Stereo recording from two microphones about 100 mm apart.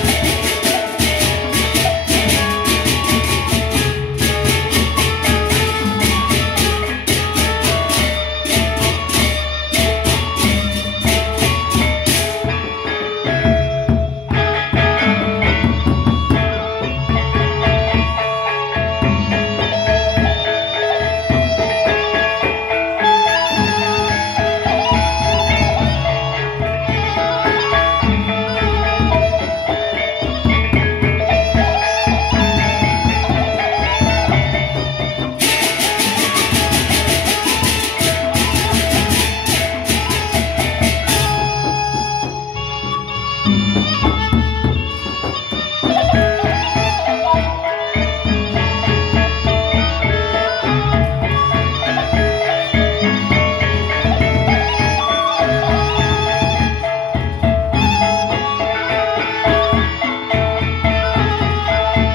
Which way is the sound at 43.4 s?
55° left (ahead or behind).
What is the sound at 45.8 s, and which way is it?
Music, 55° left (ahead or behind).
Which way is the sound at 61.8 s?
50° left (ahead or behind).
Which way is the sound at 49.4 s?
50° left (ahead or behind).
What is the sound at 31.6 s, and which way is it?
Music, 55° left (ahead or behind).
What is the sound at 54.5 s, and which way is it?
Music, 50° left (ahead or behind).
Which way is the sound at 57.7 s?
55° left (ahead or behind).